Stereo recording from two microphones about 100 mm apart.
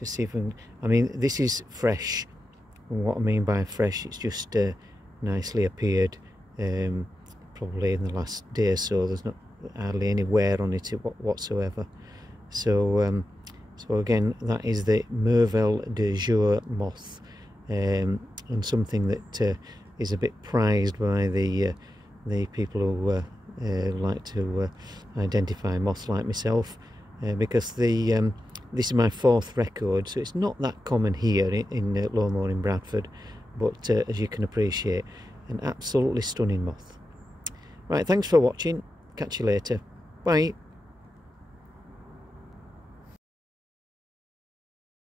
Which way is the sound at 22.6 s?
40° right (ahead or behind).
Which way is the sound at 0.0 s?
35° right (ahead or behind).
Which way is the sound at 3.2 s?
30° right (ahead or behind).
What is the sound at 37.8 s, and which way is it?
Speech, 40° right (ahead or behind).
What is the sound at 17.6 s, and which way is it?
Speech, 40° right (ahead or behind).